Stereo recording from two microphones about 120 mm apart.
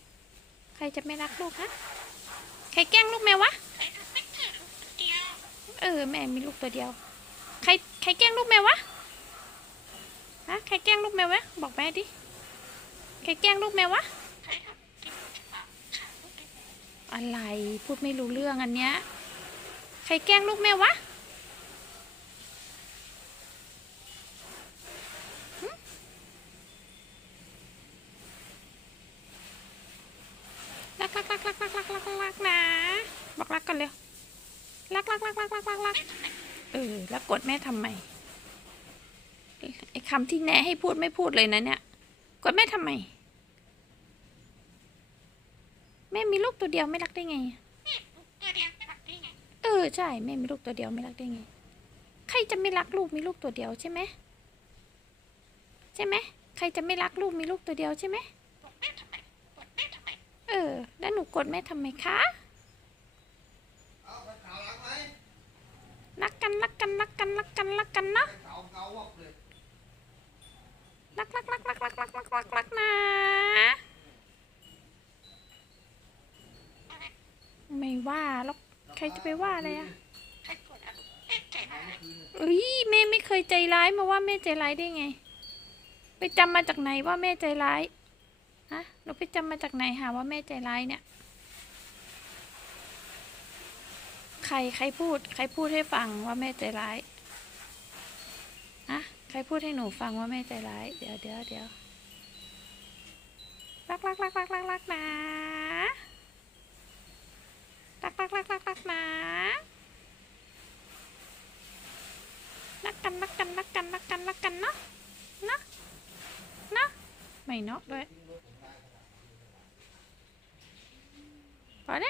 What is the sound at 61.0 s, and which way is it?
Speech, centre (ahead or behind).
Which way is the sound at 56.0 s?
Centre (ahead or behind).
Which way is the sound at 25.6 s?
10° right (ahead or behind).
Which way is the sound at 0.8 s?
Centre (ahead or behind).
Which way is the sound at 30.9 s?
Centre (ahead or behind).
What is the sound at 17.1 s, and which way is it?
Speech, centre (ahead or behind).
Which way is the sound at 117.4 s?
Centre (ahead or behind).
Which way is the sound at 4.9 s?
45° right (ahead or behind).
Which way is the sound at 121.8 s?
Centre (ahead or behind).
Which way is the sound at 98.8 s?
Centre (ahead or behind).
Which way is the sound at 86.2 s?
Centre (ahead or behind).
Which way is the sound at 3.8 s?
45° right (ahead or behind).